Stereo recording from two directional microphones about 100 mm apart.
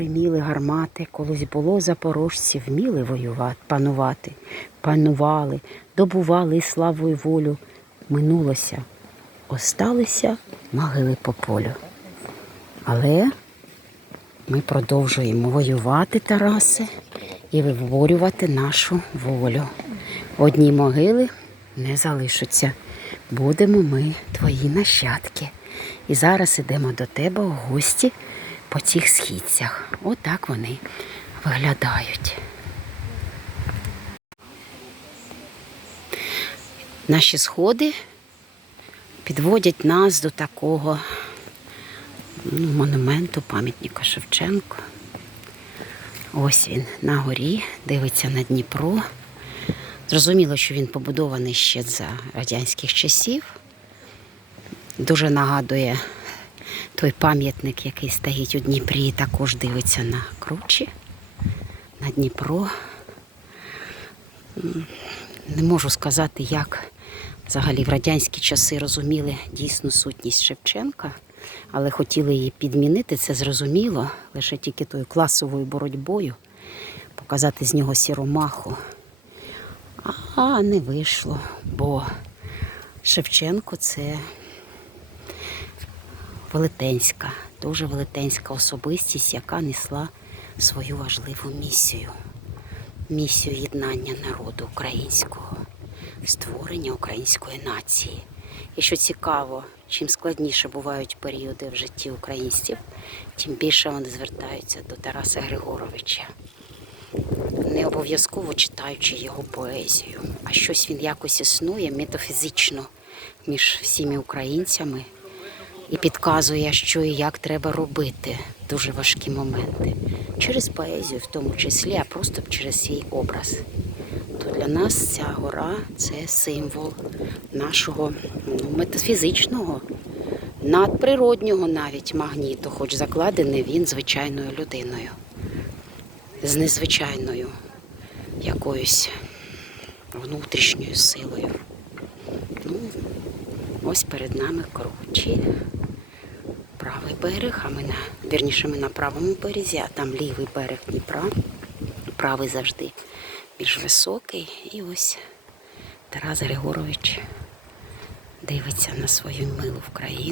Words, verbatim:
Гриміли гармати, колись було запорожці, вміли воювати, панувати, панували, добували і славу і волю. Минулося, осталися могили по полю. Але ми продовжуємо воювати, Тарасе, і виборювати нашу волю. Одні могили не залишаться. Будемо ми твої нащадки. І зараз ідемо до тебе у гості по цих східцях. Отак вони виглядають. Наші сходи підводять нас до такого ну, монументу, пам'ятника Шевченку. Ось він на горі, дивиться на Дніпро. Зрозуміло, що він побудований ще за радянських часів. Дуже нагадує той пам'ятник, який стоїть у Дніпрі, і також дивиться на кручі, на Дніпро. Не можу сказати, як взагалі в радянські часи розуміли дійсну сутність Шевченка, але хотіли її підмінити, це зрозуміло, лише тільки тою класовою боротьбою, показати з нього сіромаху. А не вийшло, бо Шевченко – це велетенська, дуже велетенська особистість, яка несла свою важливу місію. Місію єднання народу українського, створення української нації. І що цікаво, чим складніше бувають періоди в житті українців, тим більше вони звертаються до Тараса Григоровича. Не обов'язково читаючи його поезію, а щось він якось існує метафізично між всіми українцями і підказує, що і як треба робити в дуже важкі моменти. Через поезію в тому числі, а просто через свій образ. То для нас ця гора – це символ нашого ну, метафізичного, надприроднього навіть магніту, хоч закладений він звичайною людиною. З незвичайною якоюсь внутрішньою силою. Ну, ось перед нами Кручі, правий берег, а ми на, вірніше, ми на правому березі, а там лівий берег Дніпра. Правий завжди більш високий. І ось Тарас Григорович дивиться на свою милу Україну.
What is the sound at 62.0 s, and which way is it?
Speech, 15° right (ahead or behind).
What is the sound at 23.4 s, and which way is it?
Speech, 15° left (ahead or behind).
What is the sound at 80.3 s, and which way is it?
Speech, 50° right (ahead or behind).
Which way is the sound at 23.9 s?
35° left (ahead or behind).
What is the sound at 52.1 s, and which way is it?
Speech, 30° right (ahead or behind).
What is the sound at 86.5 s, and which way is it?
Speech, 20° right (ahead or behind).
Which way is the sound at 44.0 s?
20° right (ahead or behind).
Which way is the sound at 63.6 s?
5° right (ahead or behind).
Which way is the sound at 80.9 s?
35° right (ahead or behind).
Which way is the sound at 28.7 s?
5° left (ahead or behind).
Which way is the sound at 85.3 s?
20° right (ahead or behind).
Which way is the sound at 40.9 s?
5° right (ahead or behind).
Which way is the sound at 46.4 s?
15° left (ahead or behind).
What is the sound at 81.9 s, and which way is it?
Speech, 20° right (ahead or behind).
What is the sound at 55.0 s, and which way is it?
Speech, centre (ahead or behind).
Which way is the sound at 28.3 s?
30° left (ahead or behind).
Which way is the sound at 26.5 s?
25° left (ahead or behind).